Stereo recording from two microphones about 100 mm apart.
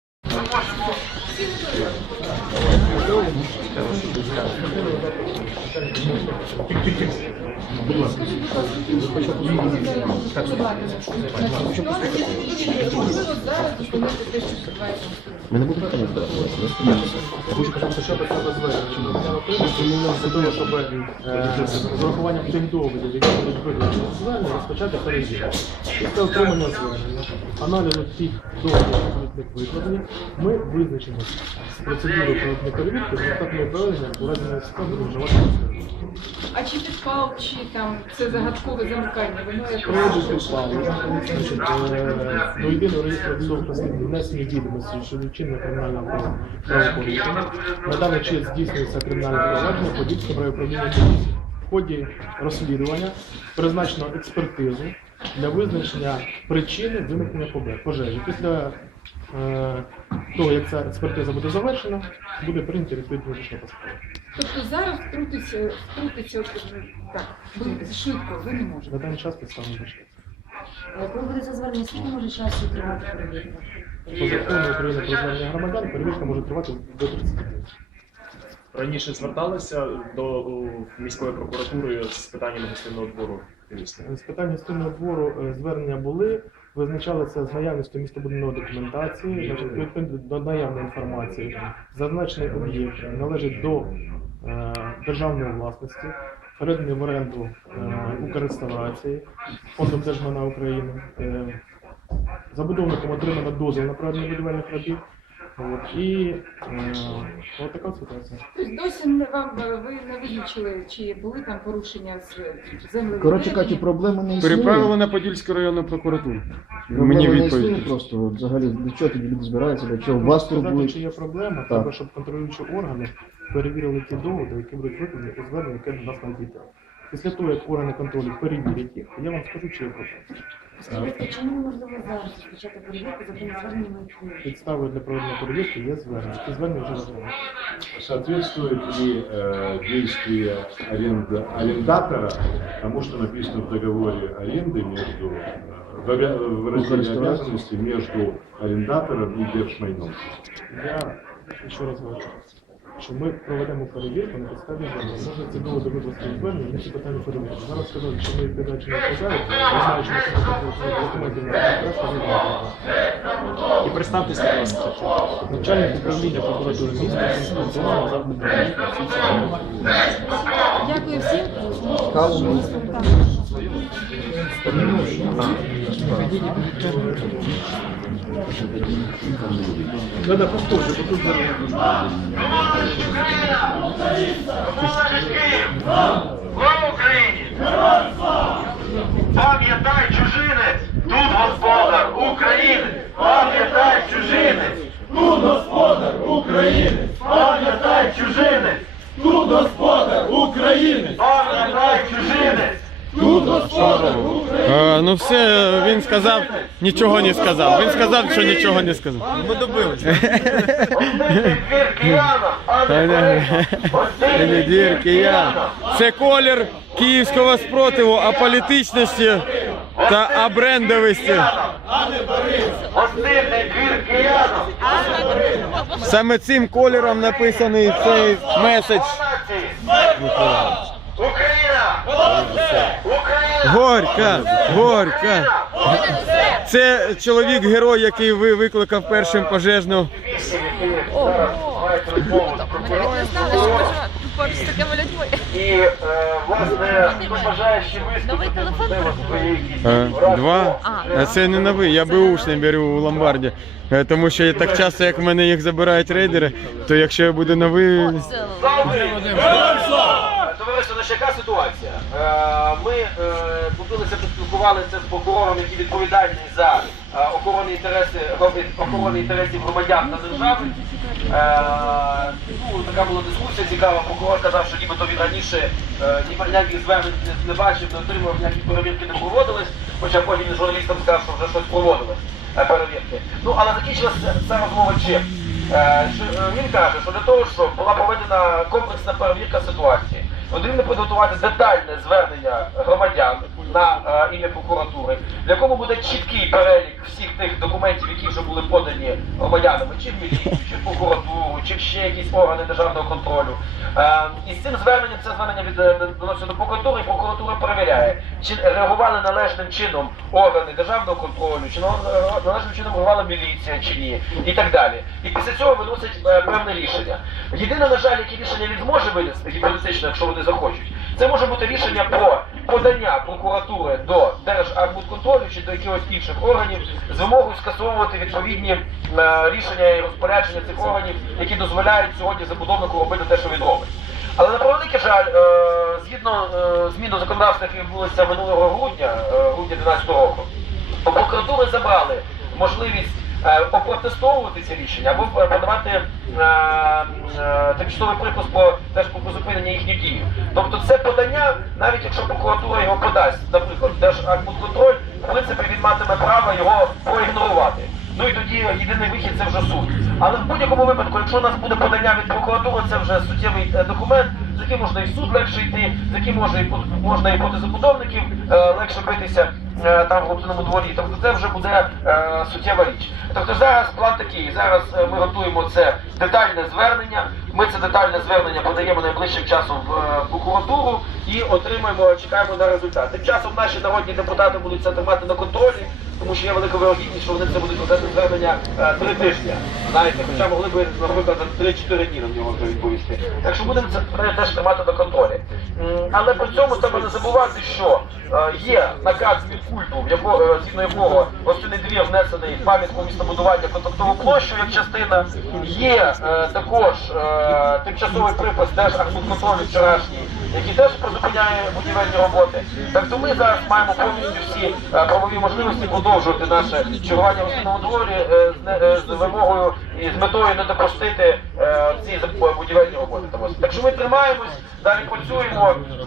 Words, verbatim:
Ми не будемо там збирати. Я хочу казати, що таке дозволення. Чи не треба, щоб з урахуванням тих доводів, які будуть викладені на звернення, розпочати перевірку. Після отримання звернення, аналізу тих доводів, які будуть викладені, ми визначимося з процедурою проведення перевірки, результатами проведення у разі необхідності будемо вживати звернення. А чи підпал, чи там це загадкове замикання? Проводить підпал. До єдиного реєстру досудових розслідувань внесені відомості щодо вчинення кримінального правопорушення. На даний час здійснюється кримінальне провадження по Подільському райуправлінню поліції. В ході розслідування призначено експертизу для визначення причини виникнення пожежі. Після е, того, як ця експертиза буде завершена, буде прийнято відповідне рішення по справі. Тобто зараз втрутиться, втрутиться так, швидко, ви не можете? На даний час підставно бачите. Коли буде це звернення, скільки може часу тривати перевірка? По закону України про звернення громадян перевірка може тривати до тридцяти днів. Раніше зверталися до міської прокуратури з питанням гостинного двору? З питань гостинного двору звернення були, визначалися з наявністю містобудівної документації, до наявної інформації. Зазначений об'єкт належить до е, державної власності, переданий в оренду е, Укрреставрації, Фондом Держмайна України. Е, забудовником отримано дозвіл на проведення будівельних робіт. От, і е, от така ситуація. Тобто досі не вам, ви не визначили, чи були там порушення з землею? Коротше кажучи, проблема не існує. Переправили на Подільську районну прокуратуру. Мені відповідь. Просто от, взагалі, для чого тоді люди збираються, для чого вас турбують? Чи є проблема, треба, щоб контролюючі органи перевірили ті доводи, які будуть викладені у зверненні, яке до нас надійде. Після того, як органи контролю перевірять їх, я вам скажу, чи є проблема. Скажіть, чому неможливо зараз розпочати перевірку за тим зверненням? Підставою для проведення перевірки є звернення. Ці звернення вже розглянули. Соответствует ли э, действие аренда, арендатора тому, что написано в договоре аренды между в разделе обязанностей между арендатором и Держмайном? Я еще раз говорю, що ми проведемо перевірку на підставі звернення. Можна ці доводи виплати звернення, інші питання перевірки. Зараз сказали, що ми їх передачі не вказають, не знаю, що ми це документів не вказаємо. І представтеся, будь ласка. Начальник управління прокуратури міста Конституційного завжди правильно. Дякую всім. Надо повторить, а потом Слава Україні! Пам'ятай, чужинець, тут господар України! Пам'ятай, чужинець, тут господар України! Пам'ятай, чужинець, тут господар України! Пам'ятай, чужинець! Тут господар України! Ну все, він сказав, нічого не сказав. Він сказав, що нічого не сказав. Ми добилися. Двір киян. Це колір київського спротиву, аполітичності та абрендовості. Саме цим кольором написаний цей меседж. Горька! Горька! Це чоловік-герой, який ви викликав першим пожежну. Ого! Ми не знали, що поруч з такими людьми. І, власне, хто бажає ще виступити? Новий телефон? Два? А, це не новий, я беушний беру у ломбарді. Тому що так часто, як в мене їх забирають рейдери, то якщо я буду новий... Товариство, наша яка ситуація? Ми будилися, поспілкувалися з прокурором, який відповідальний за охорону інтересів, охорону інтересів громадян та держави. Ну, така була дискусія цікава. Прокурор казав, що нібито він раніше ніяких звернень не бачив, не отримав, ніякі перевірки не проводились, хоча потім журналістам сказав, що вже щось проводилось, перевірки. Ну, але закінчилася ця розмова чим? Він каже, що для того, щоб була проведена комплексна перевірка ситуації, потрібно підготувати детальне звернення громадян на е, ім'я прокуратури, в якому буде чіткий перелік всіх тих документів, які вже були подані громадянами, чи в міліцію, чи в прокуратуру, чи в ще якісь органи державного контролю. Е, і з цим зверненням, це звернення відноситься до прокуратури, і прокуратура перевіряє, чи реагували належним чином органи державного контролю, чи належним чином реагувала міліція, чи ні, і так далі. І після цього виносить е, певне рішення. Єдине, на жаль, яке рішення він зможе винести, гіпотетично, якщо вони захочуть, це може бути рішення про подання прокуратури до Держархбудконтролю чи до якихось інших органів з вимогою скасовувати відповідні е, рішення і розпорядження цих органів, які дозволяють сьогодні забудовнику робити те, що він робить. Але на превеликий жаль, е, згідно е, змін до законодавства, які відбулися минулого грудня, е, грудня дванадцятого року, у прокуратури забрали можливість опротестовувати ці рішення або подавати е, е, тимчасовий припис по теж по зупинення їхніх дій. Тобто це подання, навіть якщо прокуратура його подасть, наприклад, Держархбудконтроль, в принципі він матиме право його проігнорувати. Ну і тоді єдиний вихід це вже суд. Але в будь-якому випадку, якщо у нас буде подання від прокуратури, це вже суттєвий документ, з яким можна і в суд легше йти, з яким можна і, можна і проти забудовників е, легше битися е, там в Губциному дворі. Тобто це вже буде е, суттєва річ. Тобто зараз план такий, зараз ми готуємо це детальне звернення, ми це детальне звернення подаємо найближчим часом в е, прокуратуру і отримаємо, чекаємо на результат. Тим часом наші народні депутати будуть це тримати на контролі, тому що є велика вирогідність, що вони це будуть розглядати звернення е, три тижні. Знаєте, хоча могли б, наприклад, за три-чотири дні на нього відповісти. Так що будемо це теж тримати на контролі. Але при цьому треба не забувати, що е, є наказ Мінкульту, якого, згідно якого Гостинний двір внесений в пам'ятку містобудування Контрактову площу як частина. Є е, також е, тимчасовий припис Держархбудконтролю вчорашній, який теж призупиняє будівельні роботи. Так то ми зараз маємо повністю всі е, правові можливості продовжувати наше чергування в Гостинному дворі е, з, е, з вимогою і з метою не допустити е, ці будівельні роботи. Так що ми тримаємось, далі працюємо.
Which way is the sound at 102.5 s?
20° left (ahead or behind).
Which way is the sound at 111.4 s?
60° left (ahead or behind).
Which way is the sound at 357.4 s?
30° left (ahead or behind).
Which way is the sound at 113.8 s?
40° left (ahead or behind).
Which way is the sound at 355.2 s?
20° left (ahead or behind).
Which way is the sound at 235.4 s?
30° right (ahead or behind).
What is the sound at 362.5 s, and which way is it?
Speech, 30° left (ahead or behind).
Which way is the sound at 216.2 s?
45° right (ahead or behind).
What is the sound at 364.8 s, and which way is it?
Speech, 40° left (ahead or behind).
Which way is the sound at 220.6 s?
5° right (ahead or behind).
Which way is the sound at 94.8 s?
10° left (ahead or behind).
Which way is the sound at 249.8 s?
20° right (ahead or behind).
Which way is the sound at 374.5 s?
45° left (ahead or behind).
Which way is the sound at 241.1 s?
25° right (ahead or behind).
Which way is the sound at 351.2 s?
45° left (ahead or behind).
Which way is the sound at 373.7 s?
35° left (ahead or behind).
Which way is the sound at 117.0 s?
15° left (ahead or behind).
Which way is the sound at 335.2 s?
35° left (ahead or behind).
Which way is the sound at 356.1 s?
25° left (ahead or behind).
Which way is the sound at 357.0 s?
30° left (ahead or behind).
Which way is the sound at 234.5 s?
25° right (ahead or behind).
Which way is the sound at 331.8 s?
35° left (ahead or behind).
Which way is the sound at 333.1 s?
35° left (ahead or behind).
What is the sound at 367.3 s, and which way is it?
Speech, 40° left (ahead or behind).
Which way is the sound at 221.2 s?
15° right (ahead or behind).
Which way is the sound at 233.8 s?
Centre (ahead or behind).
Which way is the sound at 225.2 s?
40° right (ahead or behind).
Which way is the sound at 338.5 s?
30° left (ahead or behind).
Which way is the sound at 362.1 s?
15° left (ahead or behind).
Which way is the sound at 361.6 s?
40° left (ahead or behind).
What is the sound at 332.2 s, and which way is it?
Speech, 20° left (ahead or behind).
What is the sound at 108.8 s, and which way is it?
A woman's voice, 60° left (ahead or behind).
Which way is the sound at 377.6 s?
45° left (ahead or behind).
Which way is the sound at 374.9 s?
25° left (ahead or behind).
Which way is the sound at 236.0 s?
15° right (ahead or behind).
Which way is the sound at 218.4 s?
40° right (ahead or behind).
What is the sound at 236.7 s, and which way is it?
A man's voice, centre (ahead or behind).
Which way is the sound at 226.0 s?
5° right (ahead or behind).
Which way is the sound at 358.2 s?
40° left (ahead or behind).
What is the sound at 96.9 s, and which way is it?
A man's voice, 20° left (ahead or behind).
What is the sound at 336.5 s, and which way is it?
Speech, 15° left (ahead or behind).